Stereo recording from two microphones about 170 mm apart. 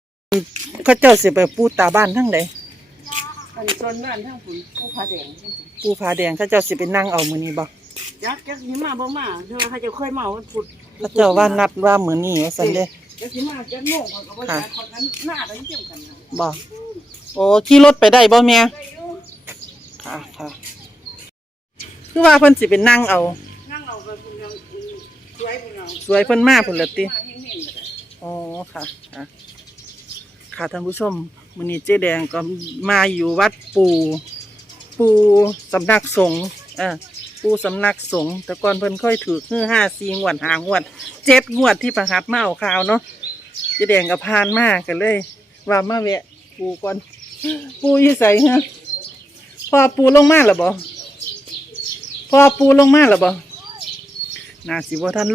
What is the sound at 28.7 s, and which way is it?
Speech, centre (ahead or behind).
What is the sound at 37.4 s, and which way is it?
Speech, centre (ahead or behind).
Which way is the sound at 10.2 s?
15° right (ahead or behind).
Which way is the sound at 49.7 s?
15° left (ahead or behind).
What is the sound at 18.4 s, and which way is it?
Speech, centre (ahead or behind).